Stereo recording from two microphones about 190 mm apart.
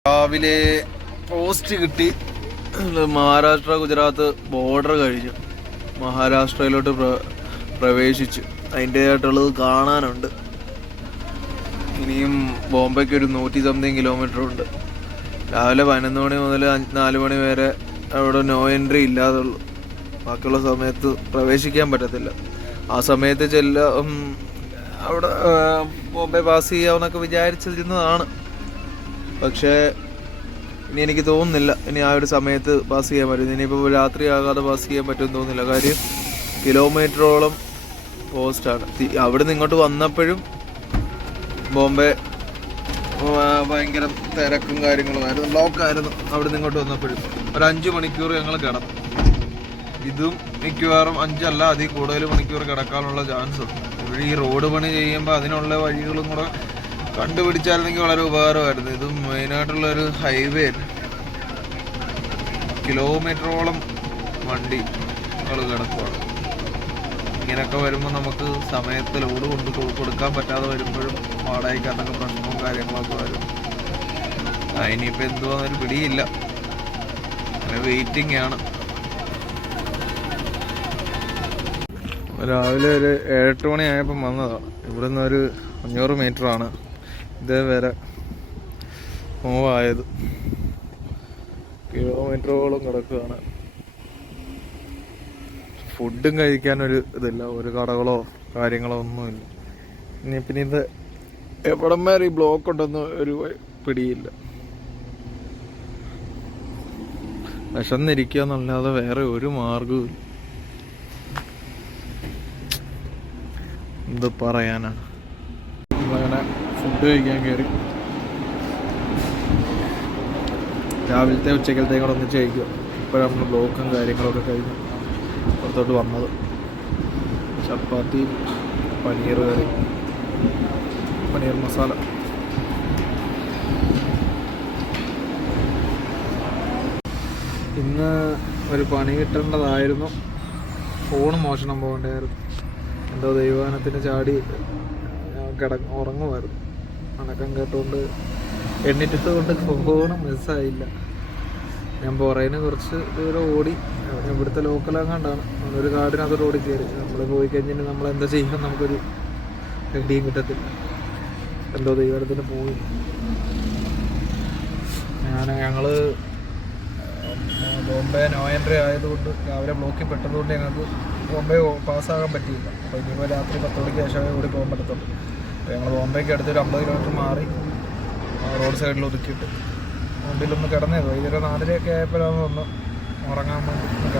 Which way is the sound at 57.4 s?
5° right (ahead or behind).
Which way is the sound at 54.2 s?
5° right (ahead or behind).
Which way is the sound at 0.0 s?
Centre (ahead or behind).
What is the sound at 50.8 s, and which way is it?
Speech, 10° right (ahead or behind).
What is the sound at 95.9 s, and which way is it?
Speech, 5° right (ahead or behind).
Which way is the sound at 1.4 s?
5° right (ahead or behind).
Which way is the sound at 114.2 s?
15° right (ahead or behind).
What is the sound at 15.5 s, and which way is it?
Speech, 5° left (ahead or behind).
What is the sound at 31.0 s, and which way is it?
Speech, 15° left (ahead or behind).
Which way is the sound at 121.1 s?
Centre (ahead or behind).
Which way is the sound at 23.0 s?
5° left (ahead or behind).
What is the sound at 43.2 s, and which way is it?
Speech, 5° left (ahead or behind).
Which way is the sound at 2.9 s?
5° left (ahead or behind).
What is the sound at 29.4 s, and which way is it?
Speech, 35° left (ahead or behind).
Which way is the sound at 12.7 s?
5° left (ahead or behind).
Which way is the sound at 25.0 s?
10° right (ahead or behind).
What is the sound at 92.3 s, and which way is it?
Speech, 15° left (ahead or behind).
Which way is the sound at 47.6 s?
Centre (ahead or behind).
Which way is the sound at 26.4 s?
5° left (ahead or behind).